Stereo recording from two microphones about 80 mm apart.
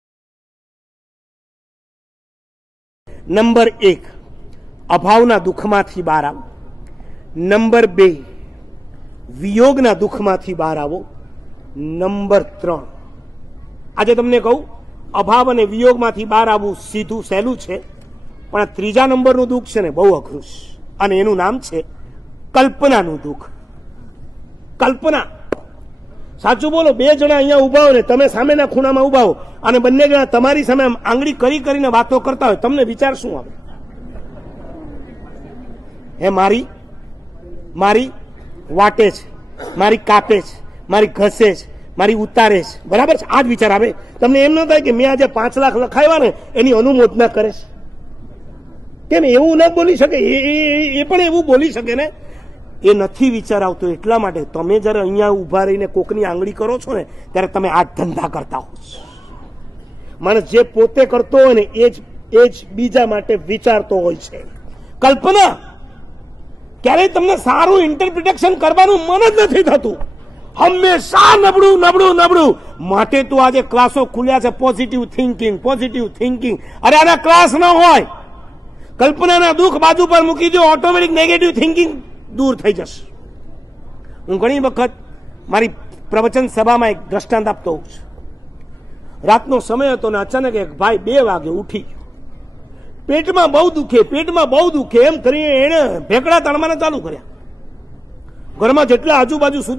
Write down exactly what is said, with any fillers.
Number એક, અભાવના દુઃખમાંથી બહાર આવો. નંબર બે, વિયોગના દુઃખમાંથી બહાર આવો. નંબર ત્રણ, આજે તમને કહું અભાવ અને વિયોગમાંથી બહાર આવવું સીધું સહેલું છે, પણ ત્રીજા નંબરનું દુઃખ છે ને બહુ અઘરું છે, અને એનું નામ છે કલ્પનાનું દુઃખ. કલ્પના. સાચું બોલો, બે જણા અહીંયા ઉભા હોય ને તમે સામેના ખૂણામાં ઉભા હો અને બંને જણા તમારી સામે આંગળી કરી કરીને વાતો કરતા હોય, તમને વિચાર શું આવે? હે મારી મારી વાટે છે, મારી કાપે છે, મારી ઘસે છે, મારી ઉતારે છે, બરાબર છે? આ જ વિચાર આવે. તમને એમ ન થાય કે મેં આજે પાંચ લાખ લખાવ્યા ને એની અનુમોદના કરે છે? કેમ એવું ન બોલી શકે? એ પણ એવું બોલી શકે ને. એ નથી વિચાર આવતો. એટલા માટે તમે જયારે અહીંયા ઉભા રહીને કોકની આંગળી કરો છો ને ત્યારે તમે આ ધંધા કરતા હો છો. માણસ જે પોતે કરતો હોય ને એ જ એ જ બીજા માટે વિચારતો હોય છે. કલ્પના. ક્યારેય તમને સારું ઇન્ટરપ્રિટેશન કરવાનું મન જ નથી થતું. હંમેશા નબળું નબળું નબળું. માટે તો આજે ક્લાસો ખુલ્યા છે, પોઝિટિવ થિંકિંગ, પોઝિટિવ થિંકિંગ. અરે આના ક્લાસ ન હોય. કલ્પનાના દુઃખ બાજુ પર મૂકી દો, ઓટોમેટિક નેગેટિવ થિંકિંગ દૂર થઈ જશે. હું ઘણી વખત મારી પ્રવચન સભામાં એક દ્રષ્ટાંત આપતો હોઉં છું. રાતનો સમય હતો ને અચાનક એક ભાઈ બે વાગે ઉઠી ગયો. પેટમાં બહુ દુખે, પેટમાં બહુ દુખે એમ કરીને એને ભેકડા તાણવાના ચાલુ કર્યા. ઘરમાં જેટલા આજુબાજુ સુધી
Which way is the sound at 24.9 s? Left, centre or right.
Centre.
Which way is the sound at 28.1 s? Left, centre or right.
Right.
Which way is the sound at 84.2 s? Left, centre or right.
Centre.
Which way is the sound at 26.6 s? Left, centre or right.
Centre.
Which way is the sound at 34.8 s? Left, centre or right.
Left.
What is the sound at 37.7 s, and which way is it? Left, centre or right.
A man's voice, centre.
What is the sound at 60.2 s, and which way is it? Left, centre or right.
A man's voice, centre.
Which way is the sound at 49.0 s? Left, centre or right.
Centre.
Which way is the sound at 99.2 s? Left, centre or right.
Centre.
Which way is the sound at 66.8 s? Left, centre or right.
Centre.